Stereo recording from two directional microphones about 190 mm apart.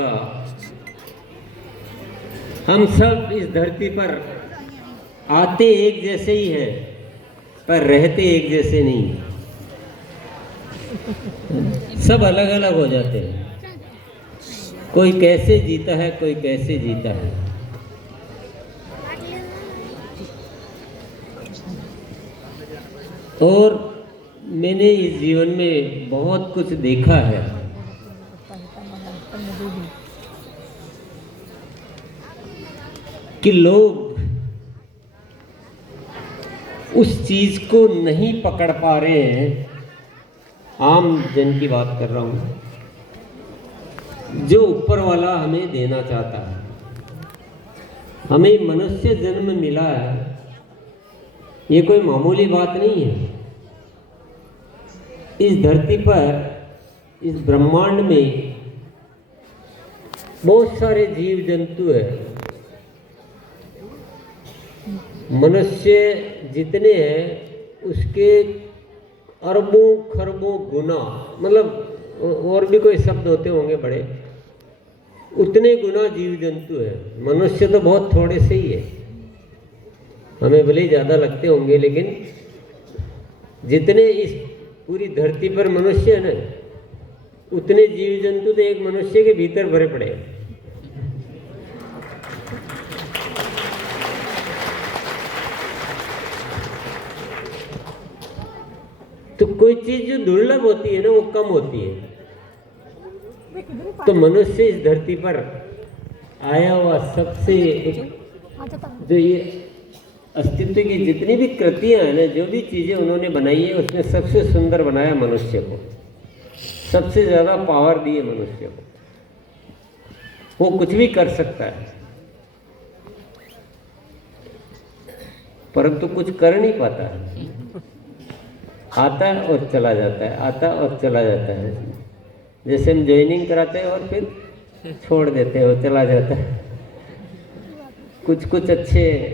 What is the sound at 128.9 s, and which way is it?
A man's voice, 60° left (ahead or behind).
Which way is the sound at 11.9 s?
55° left (ahead or behind).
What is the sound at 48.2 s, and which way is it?
A man's voice, 55° left (ahead or behind).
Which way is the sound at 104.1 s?
75° left (ahead or behind).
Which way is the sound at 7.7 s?
55° left (ahead or behind).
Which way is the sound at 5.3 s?
50° left (ahead or behind).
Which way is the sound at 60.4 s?
70° left (ahead or behind).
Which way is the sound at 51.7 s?
55° left (ahead or behind).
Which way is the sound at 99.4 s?
65° left (ahead or behind).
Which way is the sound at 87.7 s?
65° left (ahead or behind).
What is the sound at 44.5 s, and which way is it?
A man's voice, 55° left (ahead or behind).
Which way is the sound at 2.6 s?
75° left (ahead or behind).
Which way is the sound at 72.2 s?
60° left (ahead or behind).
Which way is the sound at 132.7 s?
60° left (ahead or behind).